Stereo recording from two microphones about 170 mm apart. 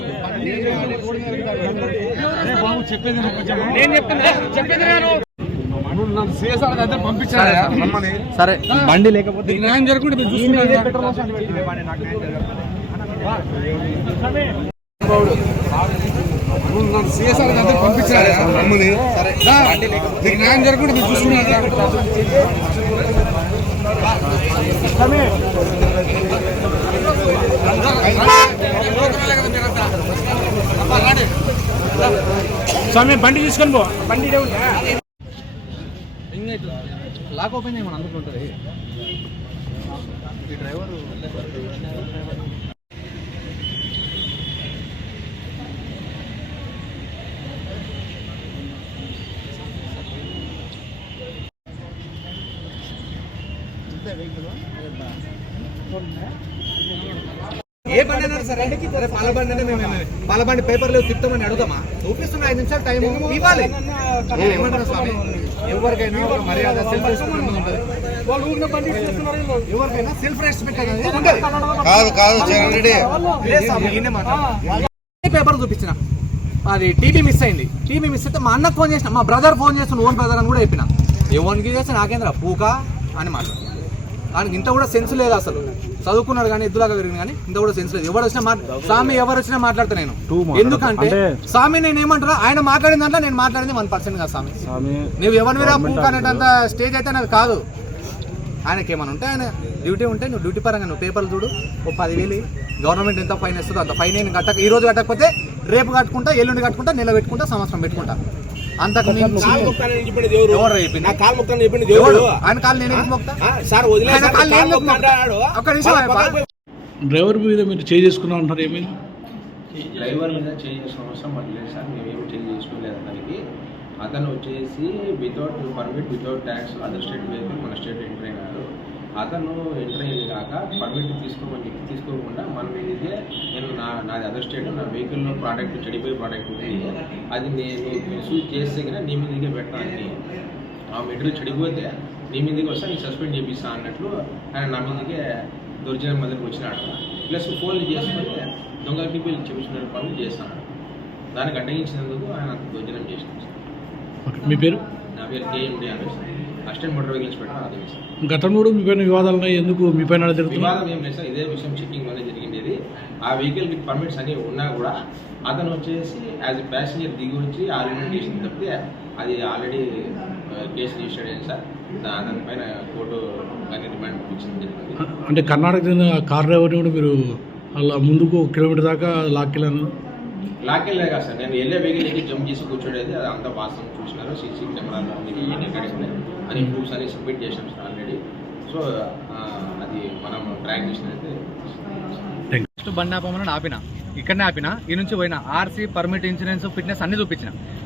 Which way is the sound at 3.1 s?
55° left (ahead or behind).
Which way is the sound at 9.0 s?
65° right (ahead or behind).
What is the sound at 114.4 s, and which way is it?
A man's voice, 50° right (ahead or behind).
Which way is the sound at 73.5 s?
40° left (ahead or behind).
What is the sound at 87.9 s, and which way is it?
A man's voice, 20° left (ahead or behind).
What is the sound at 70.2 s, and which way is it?
Speech, 75° left (ahead or behind).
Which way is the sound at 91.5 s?
25° left (ahead or behind).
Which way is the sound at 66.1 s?
60° left (ahead or behind).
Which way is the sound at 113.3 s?
50° right (ahead or behind).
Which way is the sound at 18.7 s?
65° left (ahead or behind).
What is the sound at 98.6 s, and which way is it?
A man's voice, 15° left (ahead or behind).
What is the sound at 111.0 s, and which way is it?
A man's voice, 50° right (ahead or behind).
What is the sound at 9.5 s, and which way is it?
A man's voice, 35° right (ahead or behind).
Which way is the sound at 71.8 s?
55° left (ahead or behind).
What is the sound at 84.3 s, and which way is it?
Speech, 25° left (ahead or behind).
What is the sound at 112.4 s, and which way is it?
Speech, 25° left (ahead or behind).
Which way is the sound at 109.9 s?
50° right (ahead or behind).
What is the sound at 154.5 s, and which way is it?
A man's voice, 5° left (ahead or behind).